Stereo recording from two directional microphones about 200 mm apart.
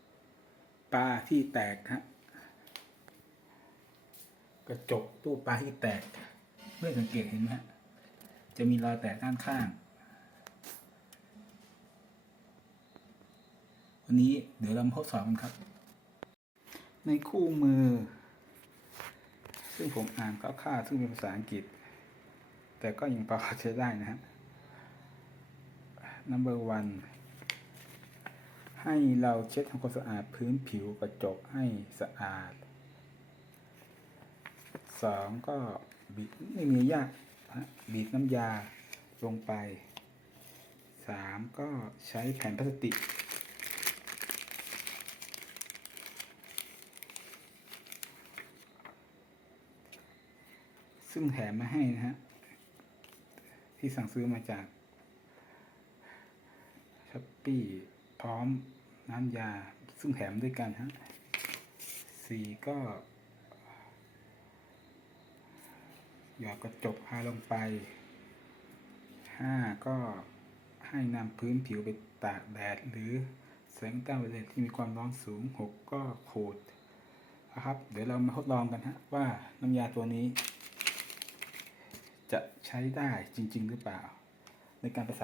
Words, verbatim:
ปลาที่แตกฮะกระจกตู้ปลาที่แตกเพื่อสังเกตเห็นไหมฮะจะมีรอยแตกด้านข้างวันนี้เดี๋ยวเราทดสอบกันครับในคู่มือซึ่งผมอ่านคร่าวๆซึ่งเป็นภาษาอังกฤษแต่ก็ยังพอใช้ได้นะฮะ number one ให้เราเช็ดทำความสะอาดพื้นผิวกระจกให้สะอาดสองก็บีบไม่มียากบีบน้ำยาลงไปสามก็ใช้แผ่นพลาสติกซึ่งแถมมาให้นะฮะที่สั่งซื้อมาจากช้อปปี้พร้อมน้ำยาซึ่งแถมด้วยกันฮะสี่ก็หยอดกระจกทาลงไปห้าก็ให้นำพื้นผิวไปตากแดดหรือแสงใต้แดดที่มีความร้อนสูงหกก็ขูดนะครับเดี๋ยวเรามาทดลองกันฮะว่าน้ำยาตัวนี้จะใช้ได้จริงๆหรือเปล่าในการประสาน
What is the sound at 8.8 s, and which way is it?
Speech, centre (ahead or behind).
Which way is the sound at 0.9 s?
15° left (ahead or behind).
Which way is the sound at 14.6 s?
10° right (ahead or behind).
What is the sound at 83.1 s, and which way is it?
Speech, 20° left (ahead or behind).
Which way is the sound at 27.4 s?
20° left (ahead or behind).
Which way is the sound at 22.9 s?
5° left (ahead or behind).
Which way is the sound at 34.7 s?
10° left (ahead or behind).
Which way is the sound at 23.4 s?
15° left (ahead or behind).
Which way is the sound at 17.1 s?
Centre (ahead or behind).